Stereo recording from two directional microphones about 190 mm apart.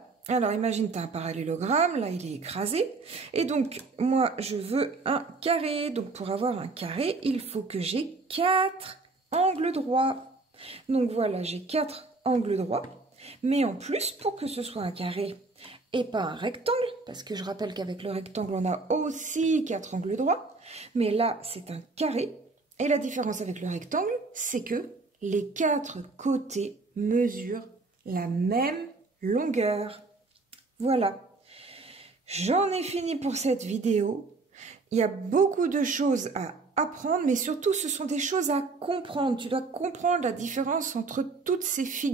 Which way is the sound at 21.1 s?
30° right (ahead or behind).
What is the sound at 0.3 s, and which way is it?
A woman's voice, 35° right (ahead or behind).